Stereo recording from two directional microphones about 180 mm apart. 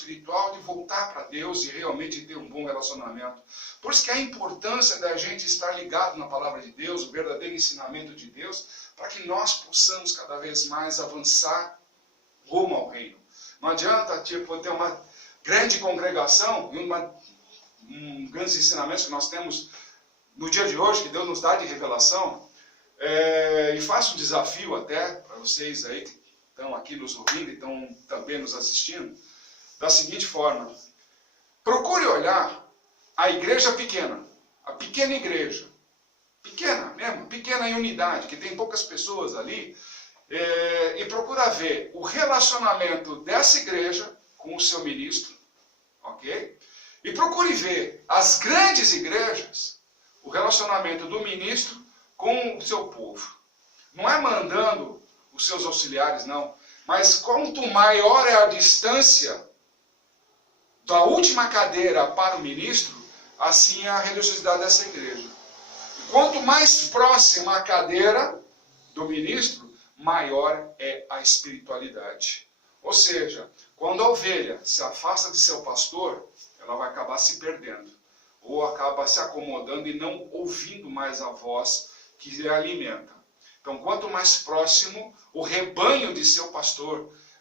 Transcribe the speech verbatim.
espiritual de voltar para Deus e realmente ter um bom relacionamento. Por isso que a importância da gente estar ligado na palavra de Deus, o verdadeiro ensinamento de Deus, para que nós possamos cada vez mais avançar rumo ao reino. Não adianta tipo, ter uma grande congregação e uma, um, grandes ensinamentos que nós temos no dia de hoje, que Deus nos dá de revelação. É, e faço um desafio até para vocês aí que estão aqui nos ouvindo e estão também nos assistindo, da seguinte forma: procure olhar a igreja pequena, a pequena igreja, pequena mesmo, pequena em unidade, que tem poucas pessoas ali, é, e procura ver o relacionamento dessa igreja com o seu ministro, ok? E procure ver as grandes igrejas, o relacionamento do ministro com o seu povo. Não é mandando os seus auxiliares, não. Mas quanto maior é a distância da última cadeira para o ministro, assim é a religiosidade dessa igreja. E quanto mais próxima a cadeira do ministro, maior é a espiritualidade. Ou seja, quando a ovelha se afasta de seu pastor, ela vai acabar se perdendo. Ou acaba se acomodando e não ouvindo mais a voz que a alimenta. Então, quanto mais próximo o rebanho de seu pastor,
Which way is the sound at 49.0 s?
10° right (ahead or behind).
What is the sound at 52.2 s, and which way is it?
Speech, 10° right (ahead or behind).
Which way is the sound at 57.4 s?
10° right (ahead or behind).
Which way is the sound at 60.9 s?
10° right (ahead or behind).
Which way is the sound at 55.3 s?
10° right (ahead or behind).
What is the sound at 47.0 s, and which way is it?
Speech, 10° right (ahead or behind).